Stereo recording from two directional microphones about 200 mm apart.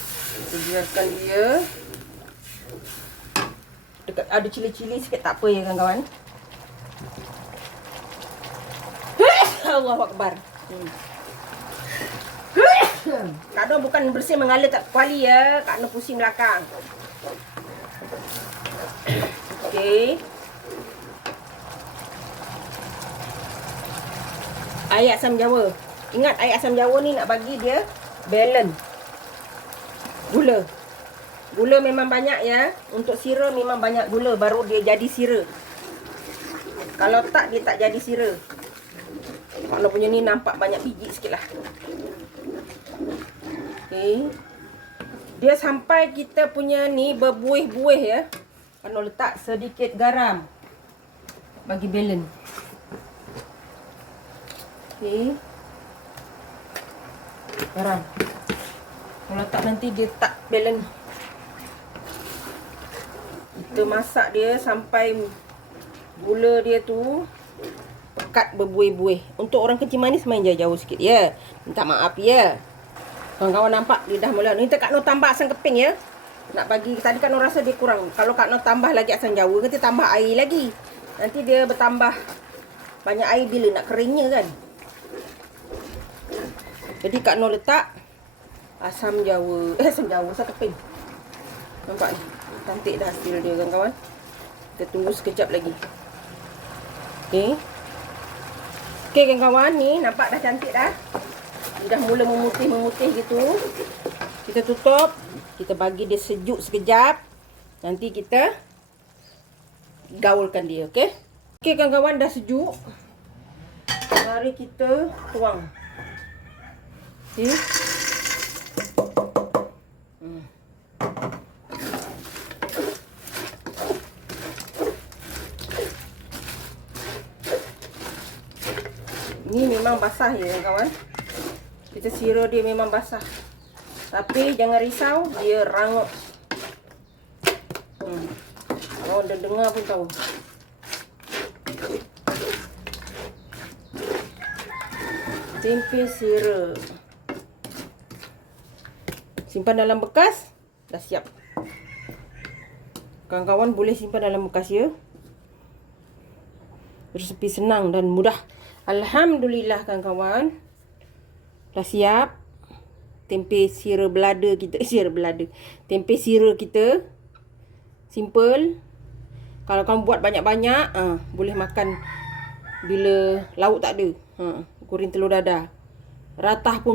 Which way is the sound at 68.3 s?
40° right (ahead or behind).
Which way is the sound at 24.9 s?
50° right (ahead or behind).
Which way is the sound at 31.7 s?
50° right (ahead or behind).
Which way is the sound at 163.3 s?
40° right (ahead or behind).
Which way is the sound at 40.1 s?
55° right (ahead or behind).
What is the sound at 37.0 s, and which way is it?
A woman's voice, 60° right (ahead or behind).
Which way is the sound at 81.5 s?
55° right (ahead or behind).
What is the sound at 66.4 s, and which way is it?
Speech, 55° right (ahead or behind).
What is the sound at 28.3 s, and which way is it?
Speech, 15° left (ahead or behind).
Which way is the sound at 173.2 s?
35° right (ahead or behind).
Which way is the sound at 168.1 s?
40° right (ahead or behind).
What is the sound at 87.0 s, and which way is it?
Speech, 45° right (ahead or behind).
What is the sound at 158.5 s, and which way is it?
A woman's voice, 20° right (ahead or behind).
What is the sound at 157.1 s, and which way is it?
A woman's voice, 35° right (ahead or behind).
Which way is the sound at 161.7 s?
35° right (ahead or behind).